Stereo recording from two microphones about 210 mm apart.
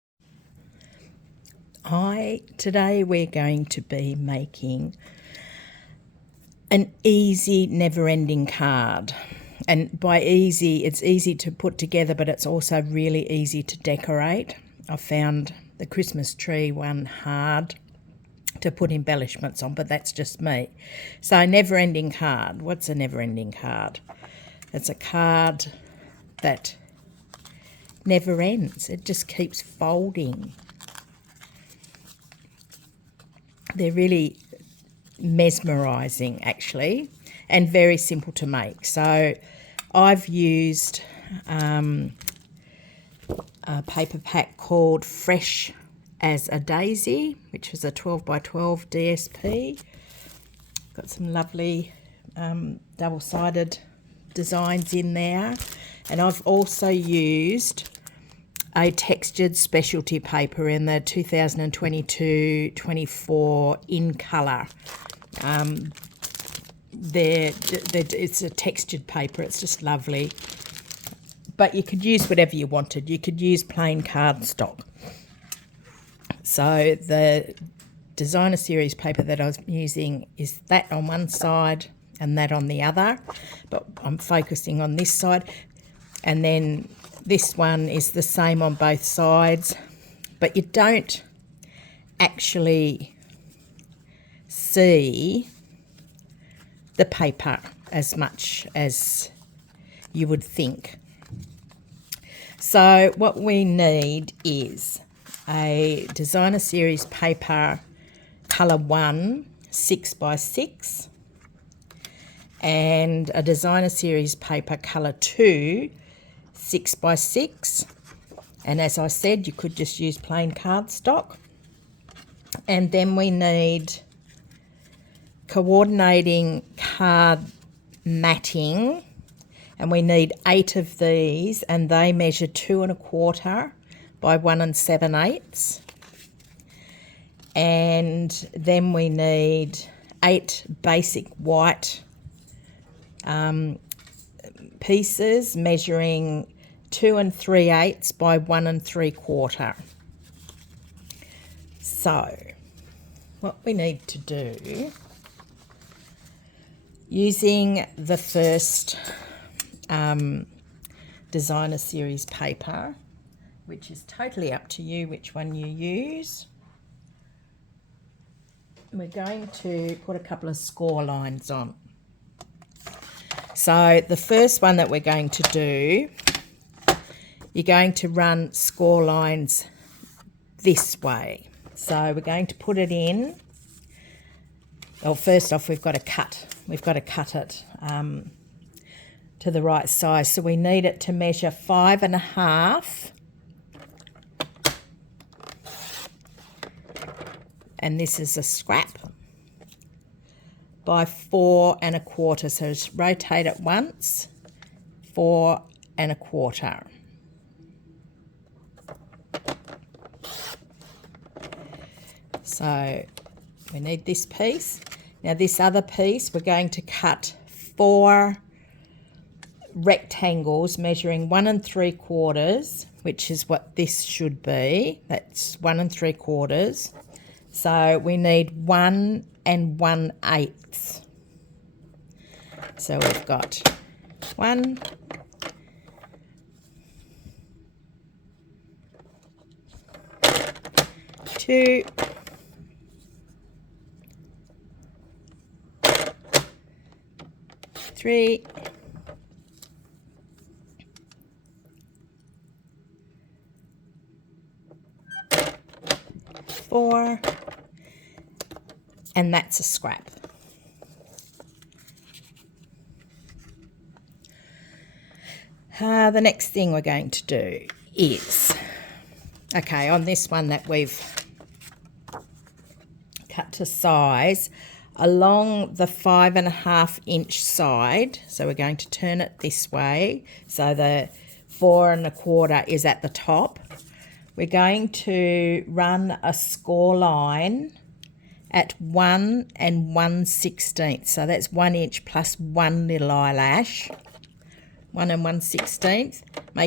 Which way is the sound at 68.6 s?
45° left (ahead or behind).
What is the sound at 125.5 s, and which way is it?
Speech, 50° left (ahead or behind).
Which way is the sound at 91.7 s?
50° left (ahead or behind).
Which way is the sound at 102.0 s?
50° left (ahead or behind).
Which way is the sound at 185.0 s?
40° left (ahead or behind).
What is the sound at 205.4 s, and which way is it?
Speech, 45° left (ahead or behind).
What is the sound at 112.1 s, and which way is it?
Speech, 50° left (ahead or behind).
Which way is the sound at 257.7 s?
50° left (ahead or behind).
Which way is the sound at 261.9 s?
10° right (ahead or behind).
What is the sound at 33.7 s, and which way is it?
Speech, 50° left (ahead or behind).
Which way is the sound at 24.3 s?
50° left (ahead or behind).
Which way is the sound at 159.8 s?
50° left (ahead or behind).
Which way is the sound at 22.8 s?
50° left (ahead or behind).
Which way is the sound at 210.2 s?
20° right (ahead or behind).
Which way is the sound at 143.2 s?
50° left (ahead or behind).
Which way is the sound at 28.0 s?
50° left (ahead or behind).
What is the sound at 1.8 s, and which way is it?
A woman's voice, 40° left (ahead or behind).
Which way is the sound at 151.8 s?
45° left (ahead or behind).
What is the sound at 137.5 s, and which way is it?
Speech, 50° left (ahead or behind).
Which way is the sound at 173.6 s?
50° left (ahead or behind).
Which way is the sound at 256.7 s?
45° left (ahead or behind).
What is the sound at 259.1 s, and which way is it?
Speech, 45° left (ahead or behind).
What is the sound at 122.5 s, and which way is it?
Speech, 45° left (ahead or behind).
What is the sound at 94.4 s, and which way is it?
A woman's voice, 50° left (ahead or behind).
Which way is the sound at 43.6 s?
45° left (ahead or behind).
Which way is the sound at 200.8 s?
45° left (ahead or behind).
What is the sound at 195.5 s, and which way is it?
Filing, 10° right (ahead or behind).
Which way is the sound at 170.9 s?
45° left (ahead or behind).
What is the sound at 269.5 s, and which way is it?
Speech, 50° left (ahead or behind).